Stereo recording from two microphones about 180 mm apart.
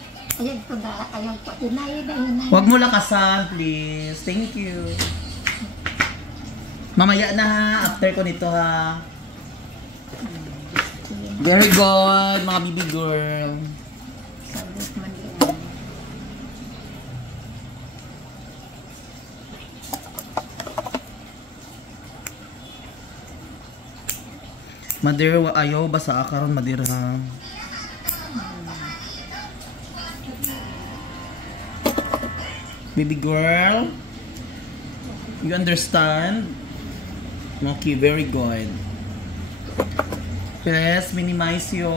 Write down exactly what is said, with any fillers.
Ayan po na, ayan po. Inayin na inayin. Huwag mo lakasan, please. Thank you. Mamaya na ha, after ko nito ha. Very good, mga baby girl. Madir, ayaw basa karon madir ha. Baby girl, you understand? Okay, very good. Please minimize your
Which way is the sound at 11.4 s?
20° left (ahead or behind).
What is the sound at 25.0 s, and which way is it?
Speech, 75° left (ahead or behind).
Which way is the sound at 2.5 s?
90° left.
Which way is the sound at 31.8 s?
25° left (ahead or behind).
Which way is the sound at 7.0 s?
75° left (ahead or behind).